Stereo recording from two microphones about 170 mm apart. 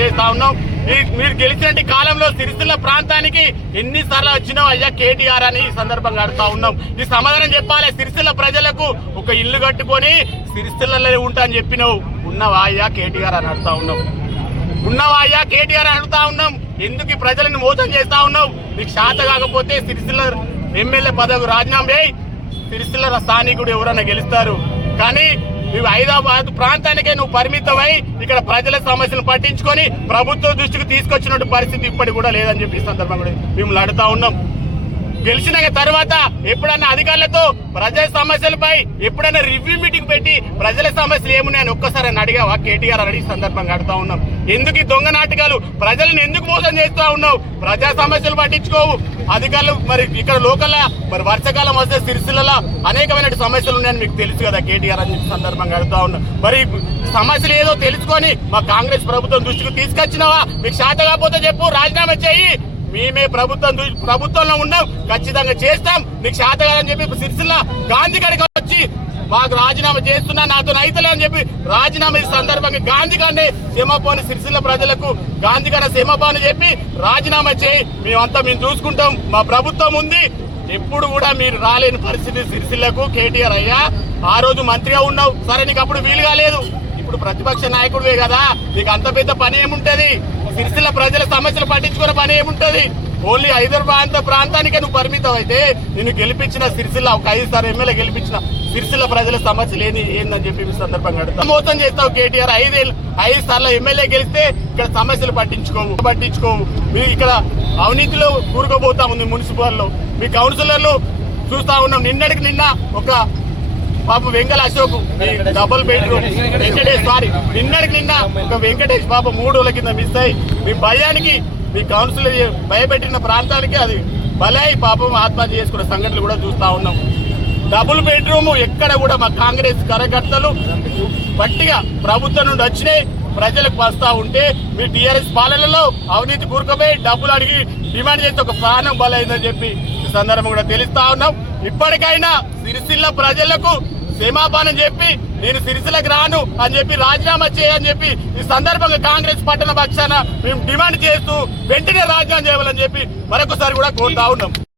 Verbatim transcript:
చేస్తా ఉన్నాం. మీరు గెలిచినటువంటి కాలంలో సిరిసిల్ల ప్రాంతానికి ఎన్నిసార్లు వచ్చినావు అయ్యా కేటీఆర్ అని ఈ సందర్భంగా అడుగుతా ఉన్నాం. ఈ సమాధానం చెప్పాలి. సిరిసిల్ల ప్రజలకు ఒక ఇల్లు కట్టుకొని సిరిసిల్లలో ఉంటా అని చెప్పినావు, ఉన్నవా అయ్యా కేటీఆర్ అని అడుగుతా ఉన్నాం. ఉన్నవా అయ్యా కేటీఆర్ అని అడుగుతా ఉన్నాం. ఎందుకు ఈ ప్రజలను మోసం చేస్తా ఉన్నావు? నీకు శాత కాకపోతే సిరిసిల్ల ఎమ్మెల్యే పదవి రాజీనామా చేయి, సిరిసిల్ల స్థానికుడు ఎవరైనా గెలుస్తారు. కానీ నువ్వు హైదరాబాద్ ప్రాంతానికే నువ్వు పరిమితమై ఇక్కడ ప్రజల సమస్యలు పట్టించుకొని ప్రభుత్వ దృష్టికి తీసుకొచ్చినట్టు పరిస్థితి ఇప్పటికి కూడా లేదని చెప్పి సందర్భంగా మిమ్మల్ని అడుగుతా ఉన్నాం. గెలిచిన తర్వాత ఎప్పుడైనా అధికారులతో ప్రజల సమస్యలపై ఎప్పుడైనా రివ్యూ మీటింగ్ పెట్టి ప్రజల సమస్యలు ఏమున్నాయని ఒక్కసారి అడిగావా కేటీఆర్ అని సందర్భంగా అడుగుతా ఉన్నాం. ఎందుకు ఈ దొంగ నాటకాలు? ప్రజలను ఎందుకు మోసం చేస్తా ఉన్నావు? ప్రజా సమస్యలు పట్టించుకోవు అధికారులు. మరి ఇక్కడ లోకల్ మరి వర్షాకాలం వస్తే సిరిసిల్లలో అనేకమైన సమస్యలు ఉన్నాయని మీకు తెలుసు కదా కేటీఆర్ అని సందర్భంగా అడుగుతా ఉన్నాం. మరి సమస్యలు ఏదో తెలుసుకొని మా కాంగ్రెస్ ప్రభుత్వం దృష్టికి తీసుకొచ్చినావా? మీకు శాత కాకపోతే చెప్పు, రాజీనామా చేయి. మేమే ప్రభుత్వం ప్రభుత్వంలో ఉన్నాం, ఖచ్చితంగా చేస్తాం. నీకు శాత కాదని చెప్పి సిరిసిల్ల గాంధీ గడికి వచ్చి మాకు రాజీనామా చేస్తున్నా, నాతో రైతులే అని చెప్పి రాజీనామా ఈ సందర్భంగా గాంధీ గారిని క్షమాపణ సిరిసిల్ల ప్రజలకు గాంధీ గారి క్షమాపణ చెప్పి రాజీనామా చేయి. మేమంతా మేము చూసుకుంటాం, మా ప్రభుత్వం ఉంది. ఎప్పుడు కూడా మీరు రాలేని పరిస్థితి సిరిసిల్లకు కేటీఆర్ అయ్యా. ఆ రోజు మంత్రిగా ఉన్నావు, సరే నీకు అప్పుడు వీలు కాలేదు. ఇప్పుడు ప్రతిపక్ష నాయకుడివే కదా, నీకు అంత పెద్ద పని ఏముంటది? సిరిసిల్ల ప్రజల సమస్యలు పట్టించుకునే పని ఏముంటది? ఓన్లీ హైదరాబాద్ ప్రాంతానికే నువ్వు పరిమితం అయితే నిన్ను గెలిపించిన సిరిసిల్ల ఒక ఐదు సార్లు ఎమ్మెల్యే గెలిపించిన సిరిసిల్ల ప్రజల సమస్యలు ఏంది ఏందని చెప్పి ఈ సందర్భంగా అడుగుతా. మోసం చేస్తావు కేటీఆర్. ఐదేళ్ళు ఐదు సార్లు ఎమ్మెల్యే గెలిస్తే ఇక్కడ సమస్యలు పట్టించుకోవు పట్టించుకోవు మీరు ఇక్కడ అవినీతిలో కూరుకోబోతా ఉంది మున్సిపల్లో. మీ కౌన్సిలర్లు చూస్తా ఉన్నాం. నిన్నటికి నిన్న ఒక పాప Venkata Ashok double bedroom Venkatesh sorry నిన్నటికి నిన్న ఒక వెంకటేష్ పాప మూడు రోజుల కింద మిస్ అయ్యి మీ భయానికి మీ కౌన్సిలర్ భయపెట్టిన ప్రాంతానికి అది బలై పాపం ఆత్మహత్య చేసుకునే సంఘటనలు కూడా చూస్తా ఉన్నాం. డబుల్ బెడ్రూమ్ ఎక్కడ కూడా మా కాంగ్రెస్ కార్యకర్తలు గట్టిగా ప్రభుత్వం నుండి వచ్చినాయి ప్రజలకు వస్తా ఉంటే మీ టీఆర్ఎస్ పాలనలో అవినీతి కూరుకుపోయి డబ్బులు అడిగి డిమాండ్ చేస్తే ఒక ప్రాణం బలైందని చెప్పి ఈ సందర్భం కూడా తెలుస్తా ఉన్నాం. ఇప్పటికైనా సిరిసిల్ల ప్రజలకు క్షమాపణ చెప్పి నేను సిరిసిల్లకు రాను అని చెప్పి రాజీనామా చేయని చెప్పి ఈ సందర్భంగా కాంగ్రెస్ పట్టణ పక్షాన మేము డిమాండ్ చేస్తూ వెంటనే రాజీనామా చేయాలని చెప్పి మరొకసారి కూడా కోరుతా ఉన్నాం.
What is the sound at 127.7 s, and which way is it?
Speech, 20° left (ahead or behind).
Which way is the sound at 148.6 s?
25° left (ahead or behind).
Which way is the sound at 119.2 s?
25° left (ahead or behind).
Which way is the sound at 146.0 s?
15° left (ahead or behind).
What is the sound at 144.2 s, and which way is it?
Speech, 25° left (ahead or behind).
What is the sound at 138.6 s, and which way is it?
Speech, 25° left (ahead or behind).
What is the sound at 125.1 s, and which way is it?
Speech, 25° left (ahead or behind).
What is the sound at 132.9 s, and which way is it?
Speech, 30° left (ahead or behind).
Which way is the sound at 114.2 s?
20° left (ahead or behind).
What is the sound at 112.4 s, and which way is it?
Speech, 20° left (ahead or behind).